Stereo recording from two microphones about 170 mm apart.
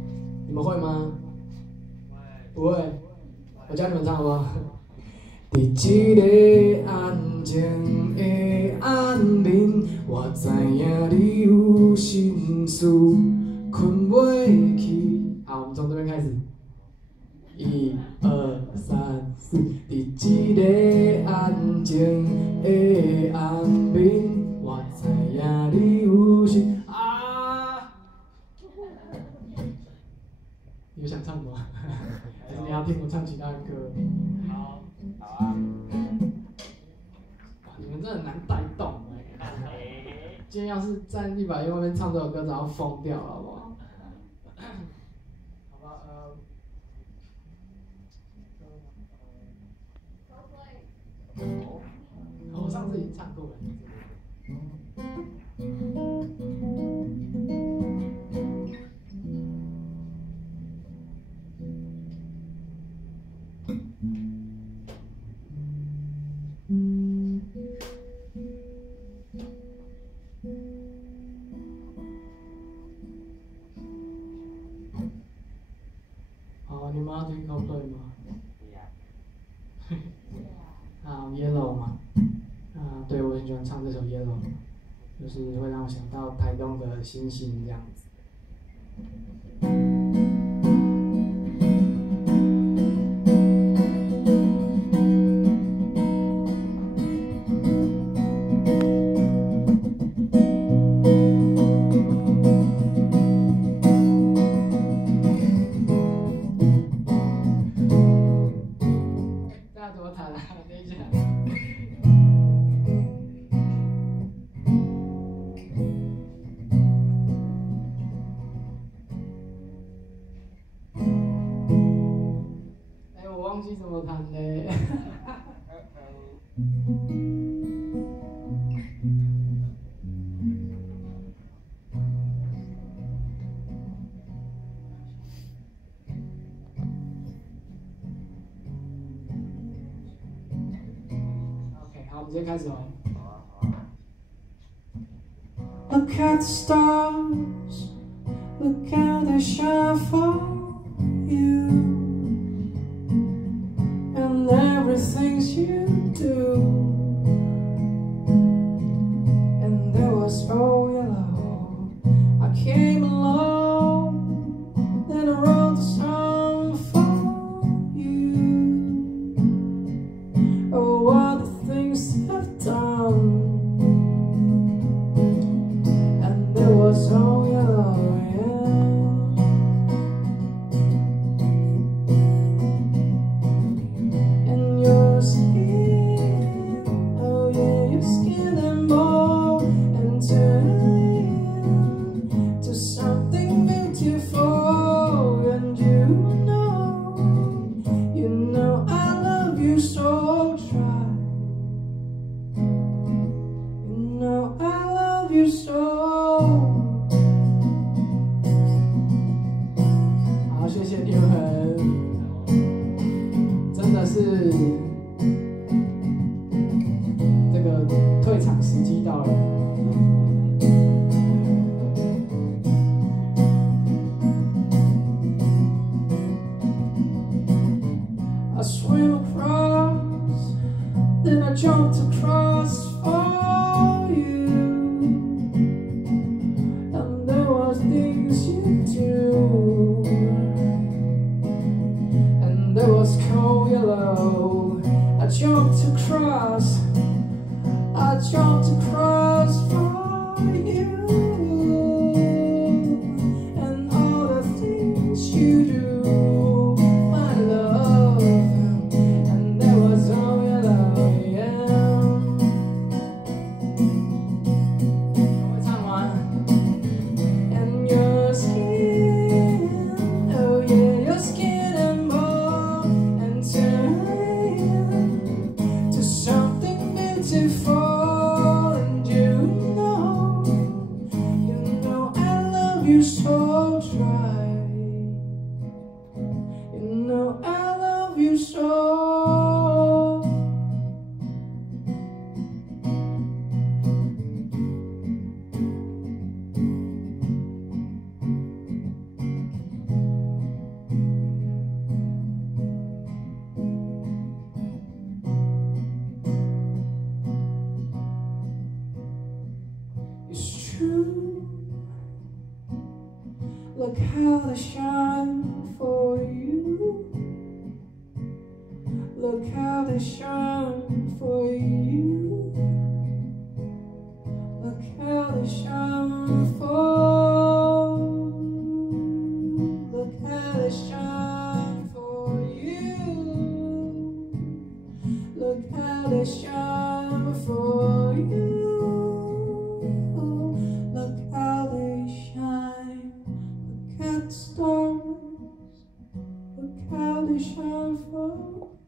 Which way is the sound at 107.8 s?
30° left (ahead or behind).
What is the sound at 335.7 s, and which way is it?
Music, 30° left (ahead or behind).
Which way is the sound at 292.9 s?
30° left (ahead or behind).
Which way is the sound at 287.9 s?
30° left (ahead or behind).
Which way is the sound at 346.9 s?
30° left (ahead or behind).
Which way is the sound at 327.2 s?
10° left (ahead or behind).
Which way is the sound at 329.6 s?
30° left (ahead or behind).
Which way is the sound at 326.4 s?
30° left (ahead or behind).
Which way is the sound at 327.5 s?
30° left (ahead or behind).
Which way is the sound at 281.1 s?
30° left (ahead or behind).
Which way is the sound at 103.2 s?
25° left (ahead or behind).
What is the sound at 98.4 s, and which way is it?
Music, 25° left (ahead or behind).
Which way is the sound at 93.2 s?
35° left (ahead or behind).